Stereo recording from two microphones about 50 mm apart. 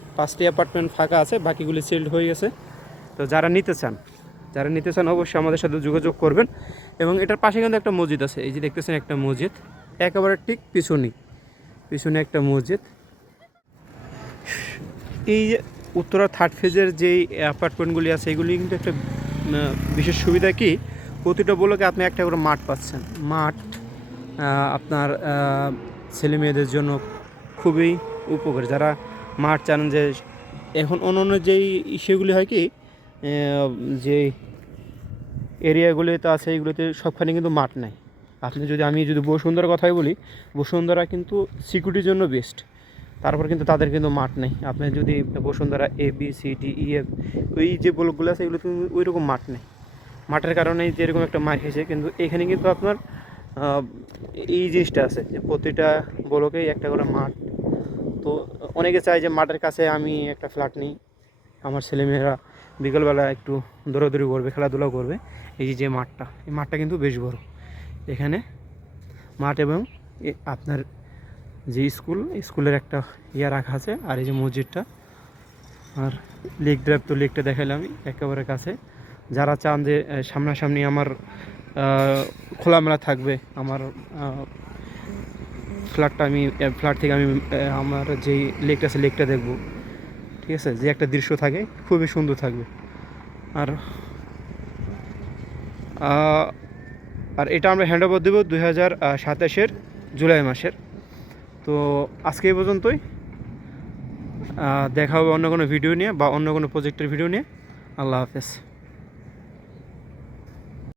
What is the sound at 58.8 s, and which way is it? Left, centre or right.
Speech, left.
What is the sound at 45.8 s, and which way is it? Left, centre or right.
Speech, left.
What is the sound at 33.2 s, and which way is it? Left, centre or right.
Speech, left.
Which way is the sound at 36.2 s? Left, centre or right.
Left.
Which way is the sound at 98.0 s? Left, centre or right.
Centre.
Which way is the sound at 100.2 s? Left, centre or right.
Left.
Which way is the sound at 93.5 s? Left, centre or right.
Left.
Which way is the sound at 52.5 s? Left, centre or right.
Left.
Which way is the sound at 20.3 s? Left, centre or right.
Centre.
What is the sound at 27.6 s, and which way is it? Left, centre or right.
Speech, right.